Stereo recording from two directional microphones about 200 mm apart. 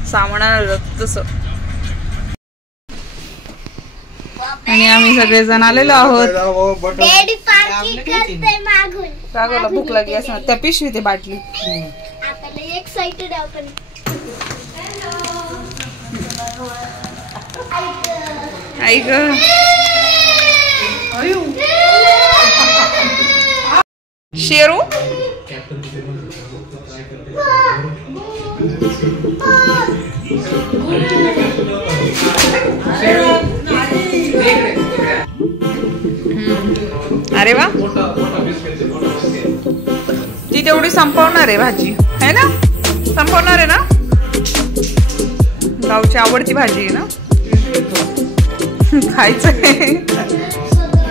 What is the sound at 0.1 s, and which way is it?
Speech, 10° right (ahead or behind).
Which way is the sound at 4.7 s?
25° left (ahead or behind).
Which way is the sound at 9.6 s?
15° left (ahead or behind).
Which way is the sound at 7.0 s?
45° left (ahead or behind).